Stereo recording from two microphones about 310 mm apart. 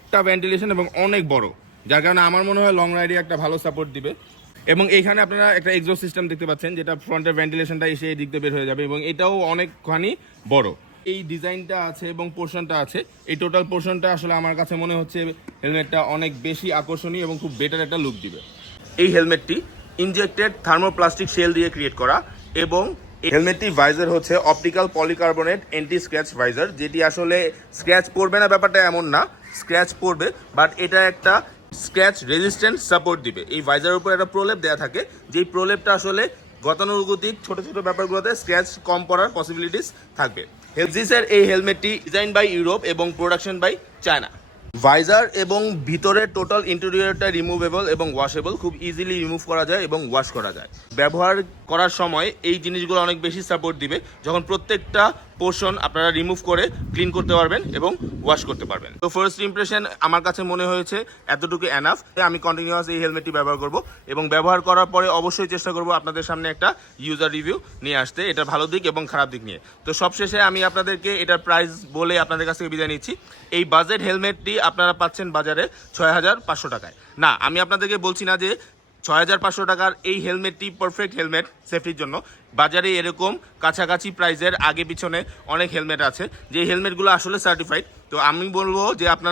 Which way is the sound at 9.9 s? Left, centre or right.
Right.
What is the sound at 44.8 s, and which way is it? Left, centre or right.
A man's voice, centre.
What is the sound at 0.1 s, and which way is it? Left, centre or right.
A man's voice, centre.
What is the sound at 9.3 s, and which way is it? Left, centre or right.
Speech, right.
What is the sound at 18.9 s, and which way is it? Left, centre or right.
A man's voice, centre.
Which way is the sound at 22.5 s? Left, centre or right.
Centre.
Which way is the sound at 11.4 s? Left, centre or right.
Centre.